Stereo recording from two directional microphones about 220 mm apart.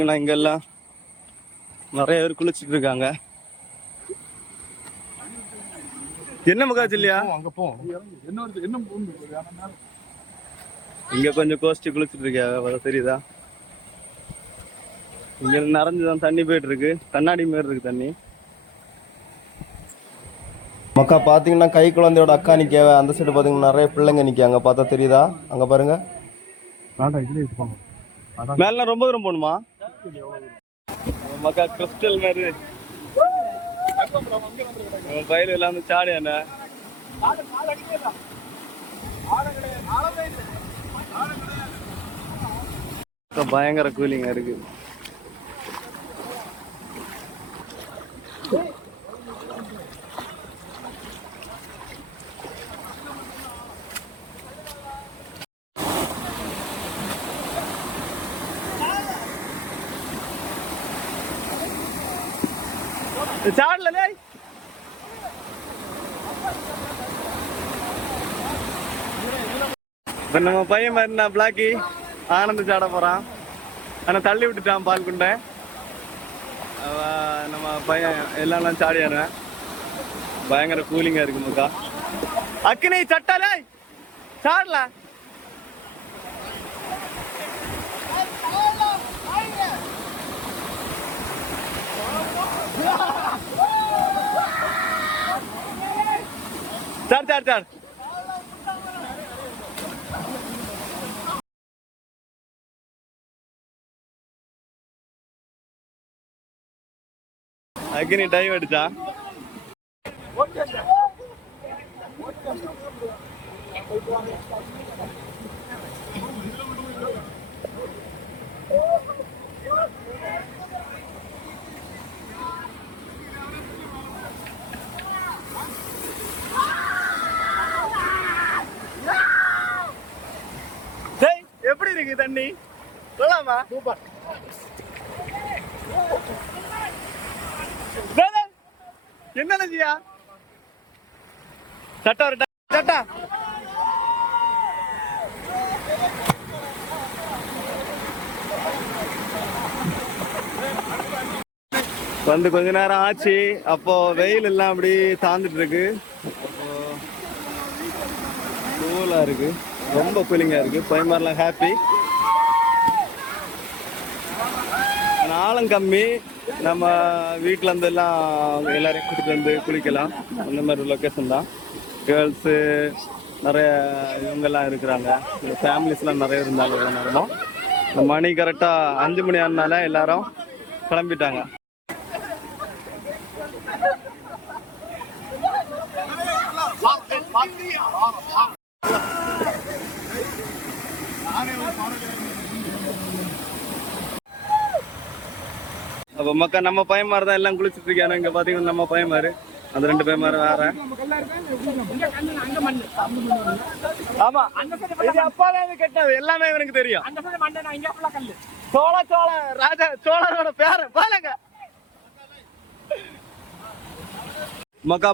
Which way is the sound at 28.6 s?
15° left (ahead or behind).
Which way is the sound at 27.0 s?
25° right (ahead or behind).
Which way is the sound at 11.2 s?
5° left (ahead or behind).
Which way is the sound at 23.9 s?
30° left (ahead or behind).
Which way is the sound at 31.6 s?
5° left (ahead or behind).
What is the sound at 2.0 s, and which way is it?
Speech, 10° left (ahead or behind).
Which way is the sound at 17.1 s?
35° right (ahead or behind).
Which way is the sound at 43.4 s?
Centre (ahead or behind).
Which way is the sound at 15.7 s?
35° right (ahead or behind).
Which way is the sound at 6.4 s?
15° left (ahead or behind).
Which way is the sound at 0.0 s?
10° left (ahead or behind).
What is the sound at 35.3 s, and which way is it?
Speech, 10° left (ahead or behind).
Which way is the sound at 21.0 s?
35° left (ahead or behind).